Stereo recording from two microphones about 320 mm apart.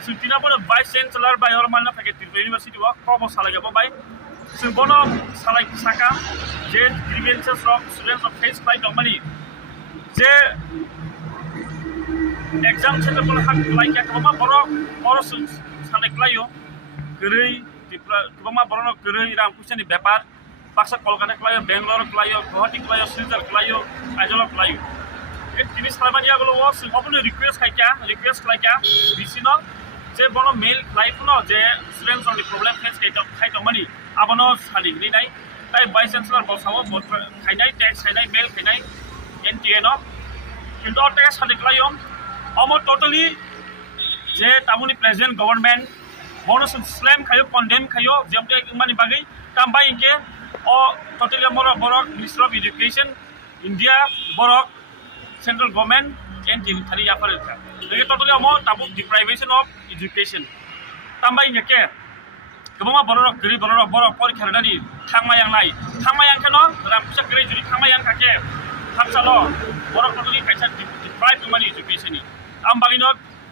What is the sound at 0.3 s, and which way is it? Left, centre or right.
A man's voice, left.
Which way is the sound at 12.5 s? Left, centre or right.
Left.